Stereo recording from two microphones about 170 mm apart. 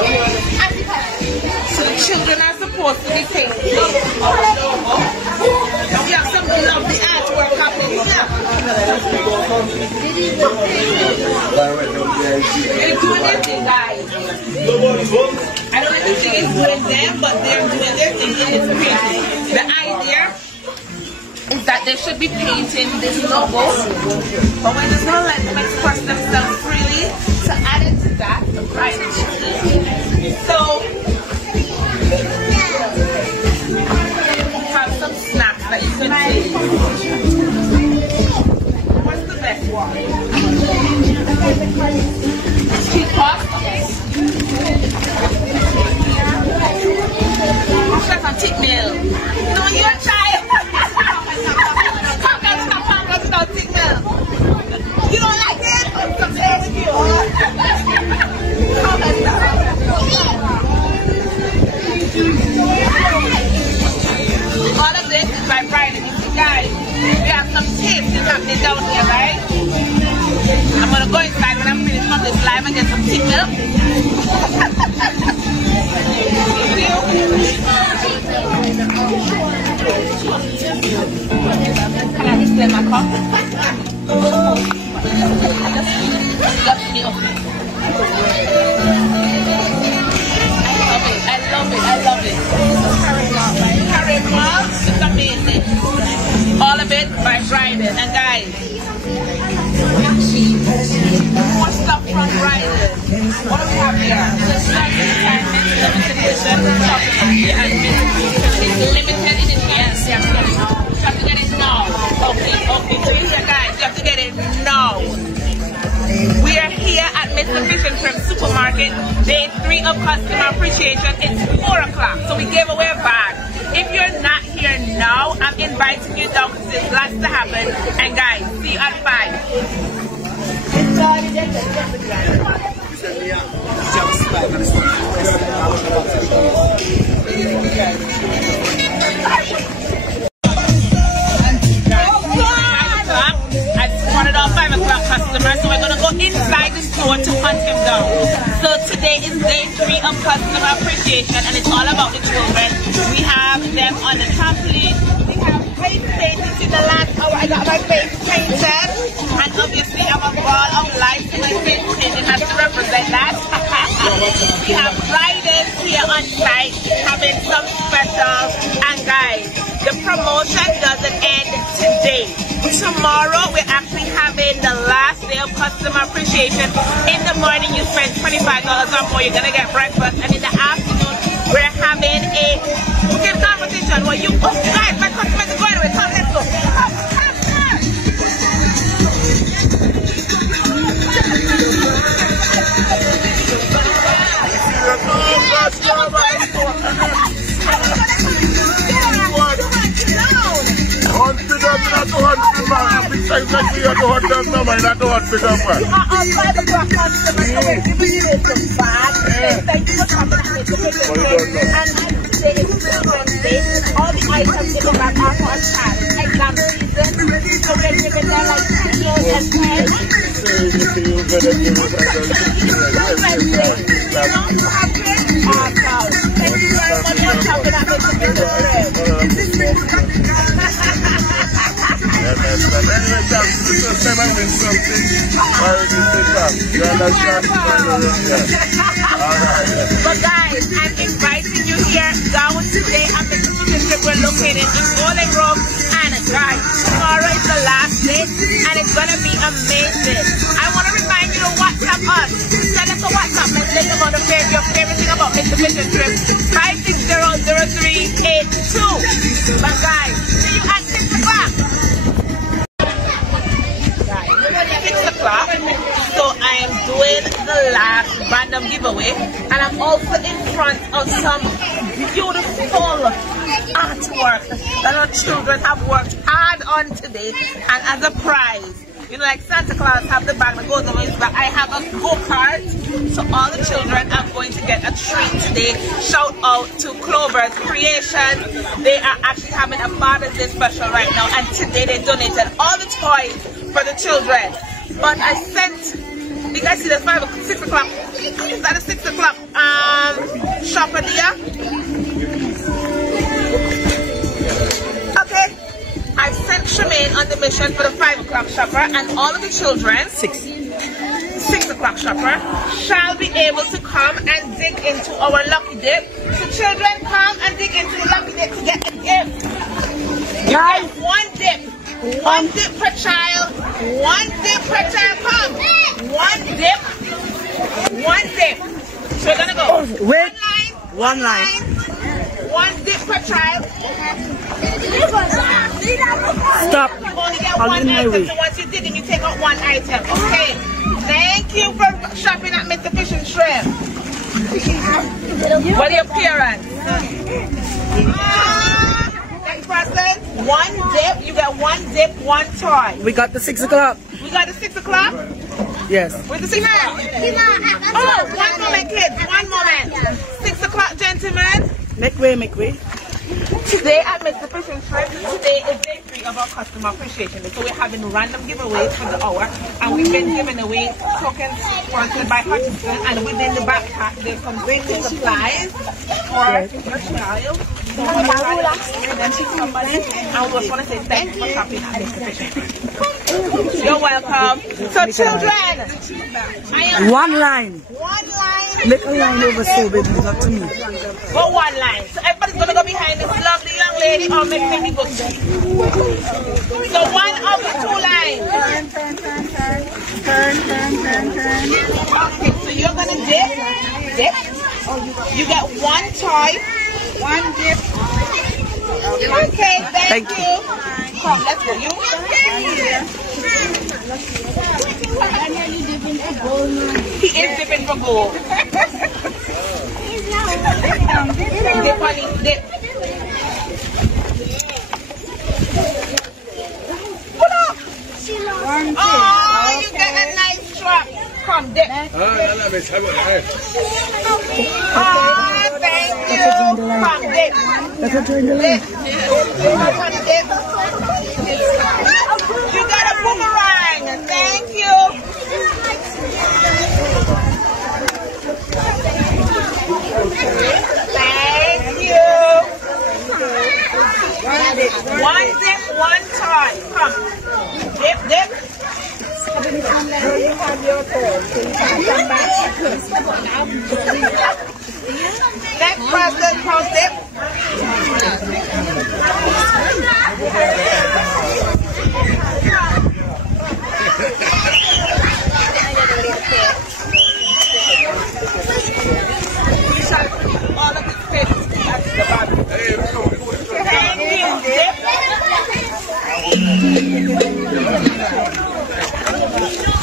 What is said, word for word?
So the children are supposed to be painting. We have some lovely artwork happening here. They're doing their thing, guys. I don't know if the thing is doing them, but they're doing their thing in this painting. The idea is that they should be painting this logo, but we're just going to let them express themselves freely. To add it to that, right? So, have some snacks that you can take. What's the best one? Sweet pot? Okay. That's a tick nail. No, you're a child. Come down, stop on, let's not tick nail. You don't like it? I'm compared with you. Come on, stop. All of this is by Friday. You see, guys, we have some tips happening down here, right? I'm going to go inside when I'm finished on this live and get some tips up. Can I display my cup? Just me up. I love it, I love it. Carrot malt, it's amazing. All of it by Bryden. And guys, more stuff from Bryden. What do we have here? This is like limited edition chocolate and milk. It's limited edition. Yes, yes, get it now. You have to get it now. Okay, okay. So here, guys, you have to get it now. We are here at Mister Fish and Shrimp Supermarket, day three of customer appreciation. It's four o'clock, so we gave away a bag. If you're not here now, I'm inviting you down because there's lots to happen. And guys, see you at five. five o'clock customers, so we're going to go inside the store to hunt him down. So today is day three of customer appreciation, and it's all about the children. We have them on the trampoline. We have face painting. In the last hour I got my face painted, and obviously I'm a ball of life, so my face painting has to represent that. We have riders here on site having some specials, and guys, the promotion doesn't end today. Tomorrow we're actually having the last day of customer appreciation. In the morning you spend twenty-five dollars or more, you're gonna get breakfast, and in the afternoon we're having a cooking competition where you, oh guys, my customers are going away, come let's go. Come, come, come. Like we are the hot dog now, man. I don't want to pick up one. We are on five o'clock customers, so we're giving you some bad. Thank you for coming and making it. And I would say it's Wednesday. All the items in the back are on challenge. Exam season. So we're giving them like ten years and ten. Wednesday. Don't you have great art now. Thank you very much for coming and making it. Yeah, that's right. Anyway, that's the first time I win something. I already did that. You understand? Yeah. All right. But guys, I'm inviting you here down today at the district we're located in Golden Grove. And guys, tomorrow is the last day, and it's gonna be amazing. I want to remind you to WhatsApp us. Send us a WhatsApp message about the favorite, your favorite thing about Mister Fish and Shrimp. five six zero zero three eight two. But guys, see you at six o'clock. six o'clock. So I am doing the last random giveaway, and I'm also in front of some beautiful artwork that our children have worked hard on today. And as a prize, you know, like Santa Claus have the bag that goes over his back, I have a go-kart. So all the children are going to get a treat today. Shout out to Clover's Creation. They are actually having a Father's Day special right now, and today they donated all the toys for the children. But I sent, you guys see the five, six o'clock, is that a six o'clock um, shopper dear? Okay. I sent Shemaine on the mission for the five o'clock shopper, and all of the children, six, six o'clock shopper, shall be able to come and dig into our lucky dip. So children, come and dig into the lucky dip to get a gift. You guys, one dip, one dip per child, one dip per child. Come, one dip, one dip. So we're gonna go. Wait. One line, one line, one dip per child. Stop. You only get one item, so once you dig in, you take out one item. Okay. Thank you for shopping at Mister Fish and Shrimp. What are your parents? Uh, next person. One dip. You got one dip, one toy. We got the six o'clock. We got the six o'clock? Yes. With the six o'clock? Oh, one moment, kids. One moment. Six o'clock, gentlemen. Make way, make way. Today at Mister Fish and Shrimp, today is day three of our customer appreciation day. So we're having random giveaways for the hour, and we've been giving away tokens sponsored by Hutchinson, and within the backpack there's some great supplies for your child. So and we just want to say thank you for shopping at Mister Fish and Shrimp. You're welcome. So children, I am one line. One line. Make a line over so baby, not to me. Go one line. So everybody's gonna go behind this lovely young lady or make me go straight. So one of the two lines. Turn, turn, turn, turn, turn, turn, turn, turn. Okay, so you're gonna dip, dip. You get one toy, one dip. Okay, thank, thank you. you. Come, let's go. You. He is dipping for gold. Dip, honey, dip. Pull up. Oh, you got a nice truck. Come, dip. Oh, thank you. Come, dip. Dip. Dip. You got a boomerang. Thank you. Thank you. One dip, one toy. Come. Dip, dip. You have your turn. Next person, come dip. All of his faces at the bottom. Thank you, dip.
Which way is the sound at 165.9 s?
Centre (ahead or behind).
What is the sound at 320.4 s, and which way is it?
Speech, centre (ahead or behind).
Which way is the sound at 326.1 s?
15° right (ahead or behind).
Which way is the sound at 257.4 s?
5° right (ahead or behind).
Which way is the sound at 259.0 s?
75° right (ahead or behind).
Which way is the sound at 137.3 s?
90° right.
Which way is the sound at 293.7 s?
Centre (ahead or behind).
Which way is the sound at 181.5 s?
Centre (ahead or behind).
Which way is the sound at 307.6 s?
Centre (ahead or behind).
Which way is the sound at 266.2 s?
Centre (ahead or behind).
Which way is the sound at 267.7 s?
5° left (ahead or behind).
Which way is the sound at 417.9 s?
Centre (ahead or behind).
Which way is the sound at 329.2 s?
5° left (ahead or behind).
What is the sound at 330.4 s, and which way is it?
Children playing, centre (ahead or behind).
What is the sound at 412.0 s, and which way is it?
A child's voice, 60° right (ahead or behind).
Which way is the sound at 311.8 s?
Centre (ahead or behind).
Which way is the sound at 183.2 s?
Centre (ahead or behind).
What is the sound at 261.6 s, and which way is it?
Music, 90° right.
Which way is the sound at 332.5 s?
10° left (ahead or behind).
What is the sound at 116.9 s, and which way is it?
Speech, 10° right (ahead or behind).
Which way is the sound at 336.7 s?
5° right (ahead or behind).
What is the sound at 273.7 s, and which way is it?
Speech, 15° left (ahead or behind).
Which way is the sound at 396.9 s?
5° left (ahead or behind).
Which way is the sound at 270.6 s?
10° left (ahead or behind).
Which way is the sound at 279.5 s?
15° left (ahead or behind).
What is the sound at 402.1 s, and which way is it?
Chatter, 40° right (ahead or behind).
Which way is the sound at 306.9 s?
10° left (ahead or behind).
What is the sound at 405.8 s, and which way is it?
Speech, 5° left (ahead or behind).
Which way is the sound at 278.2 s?
20° right (ahead or behind).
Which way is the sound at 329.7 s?
15° right (ahead or behind).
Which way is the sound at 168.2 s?
Centre (ahead or behind).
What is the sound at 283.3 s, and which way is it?
Speech, centre (ahead or behind).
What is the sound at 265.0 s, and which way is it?
Chatter, centre (ahead or behind).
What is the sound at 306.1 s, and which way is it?
Music, 10° left (ahead or behind).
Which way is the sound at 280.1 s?
15° left (ahead or behind).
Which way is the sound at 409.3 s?
Centre (ahead or behind).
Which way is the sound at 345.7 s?
5° right (ahead or behind).